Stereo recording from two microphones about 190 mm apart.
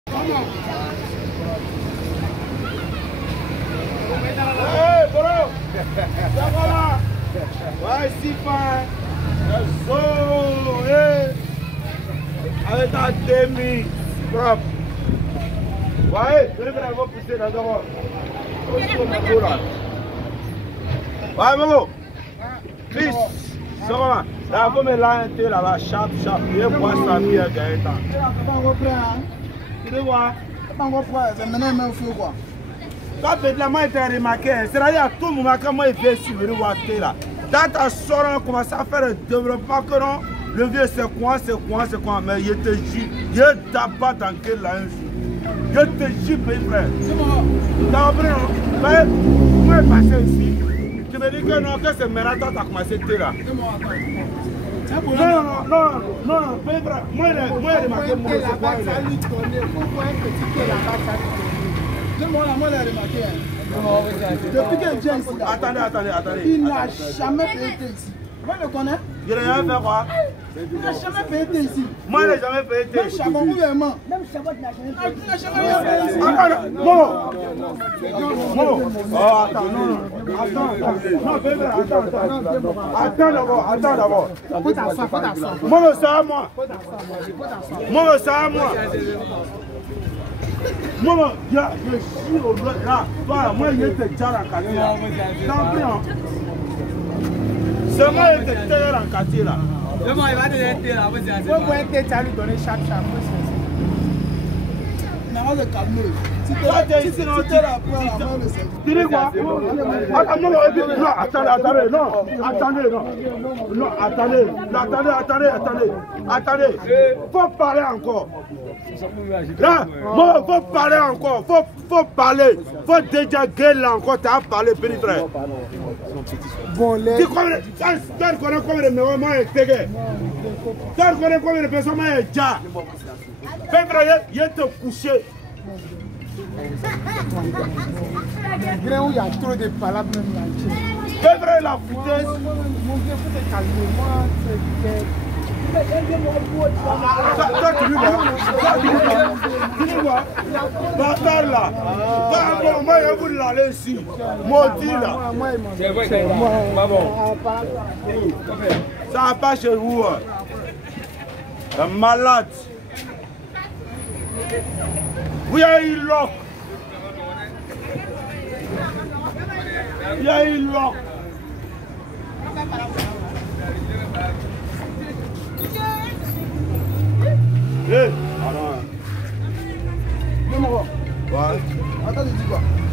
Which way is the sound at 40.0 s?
15° left (ahead or behind).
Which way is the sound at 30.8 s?
20° left (ahead or behind).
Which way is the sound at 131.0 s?
40° right (ahead or behind).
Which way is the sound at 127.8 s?
45° right (ahead or behind).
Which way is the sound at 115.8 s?
5° left (ahead or behind).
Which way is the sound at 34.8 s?
Centre (ahead or behind).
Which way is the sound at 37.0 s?
Centre (ahead or behind).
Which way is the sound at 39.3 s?
5° right (ahead or behind).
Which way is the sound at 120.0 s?
5° left (ahead or behind).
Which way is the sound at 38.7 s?
15° left (ahead or behind).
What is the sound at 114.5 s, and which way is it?
Speech, 25° left (ahead or behind).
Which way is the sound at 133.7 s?
10° left (ahead or behind).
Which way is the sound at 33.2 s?
25° right (ahead or behind).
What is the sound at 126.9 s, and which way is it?
Speech, 20° right (ahead or behind).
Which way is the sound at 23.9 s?
5° left (ahead or behind).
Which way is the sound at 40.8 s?
5° right (ahead or behind).